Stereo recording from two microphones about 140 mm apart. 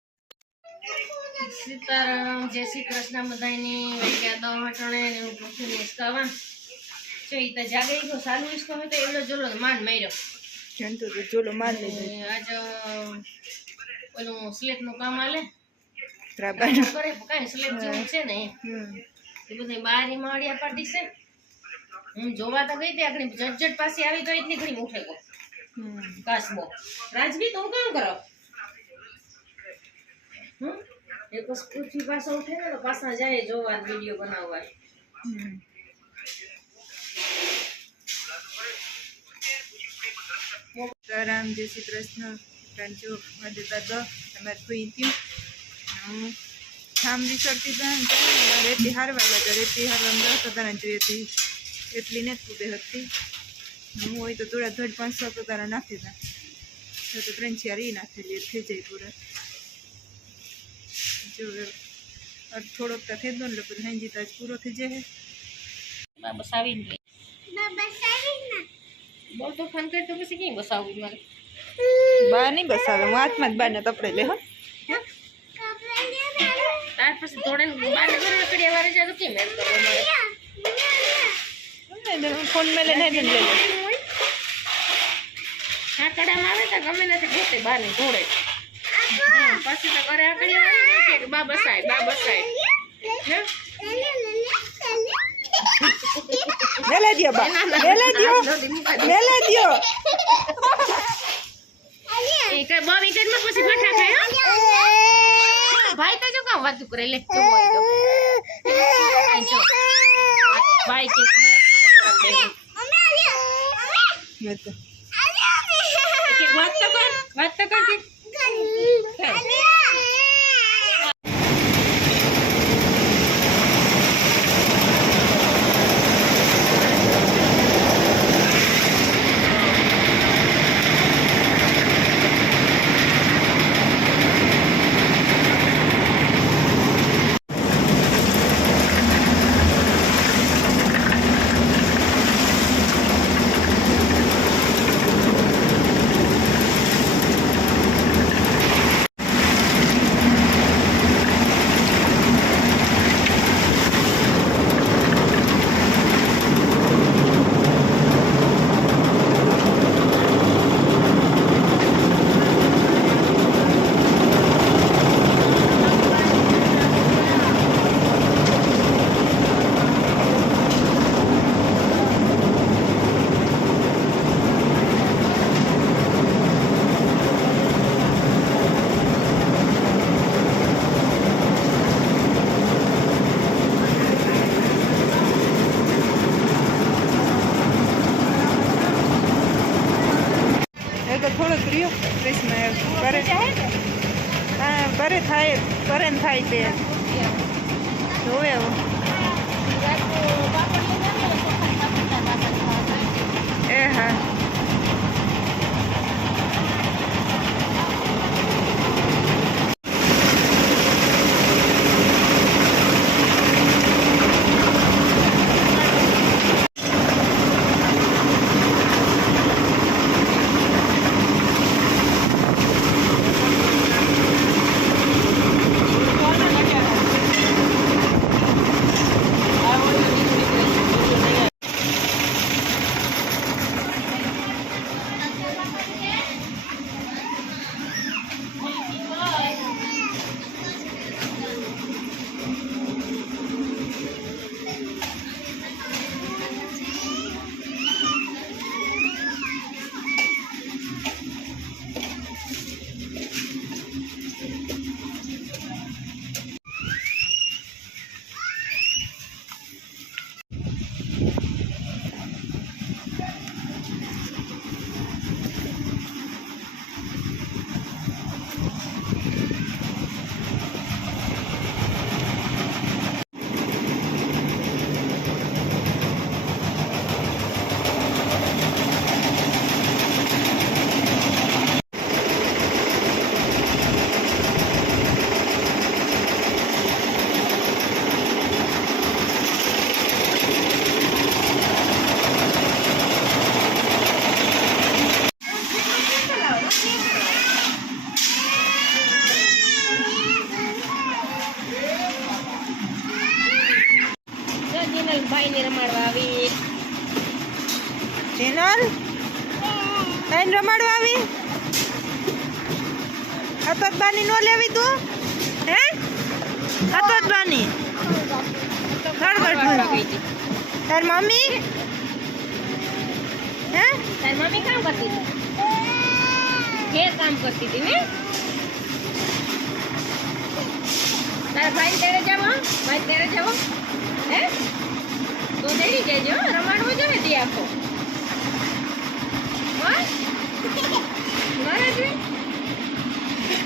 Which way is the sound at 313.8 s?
15° left (ahead or behind).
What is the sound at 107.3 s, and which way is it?
Baby cry, 60° left (ahead or behind).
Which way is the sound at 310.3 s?
10° left (ahead or behind).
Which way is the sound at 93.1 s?
15° left (ahead or behind).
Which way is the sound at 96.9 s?
10° left (ahead or behind).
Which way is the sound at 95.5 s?
40° right (ahead or behind).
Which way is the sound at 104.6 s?
65° left (ahead or behind).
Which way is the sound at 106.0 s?
10° right (ahead or behind).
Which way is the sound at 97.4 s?
Centre (ahead or behind).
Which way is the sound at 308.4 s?
10° left (ahead or behind).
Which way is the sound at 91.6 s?
15° left (ahead or behind).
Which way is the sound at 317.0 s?
10° left (ahead or behind).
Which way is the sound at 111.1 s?
90° left.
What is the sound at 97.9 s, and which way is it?
Speech, 10° left (ahead or behind).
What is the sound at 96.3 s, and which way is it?
Baby laughter, 15° right (ahead or behind).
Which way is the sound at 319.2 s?
10° left (ahead or behind).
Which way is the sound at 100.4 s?
5° left (ahead or behind).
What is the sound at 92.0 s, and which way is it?
Speech, 10° left (ahead or behind).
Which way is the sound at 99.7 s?
40° right (ahead or behind).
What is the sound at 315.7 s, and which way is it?
Vehicle, 10° left (ahead or behind).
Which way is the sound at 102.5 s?
15° left (ahead or behind).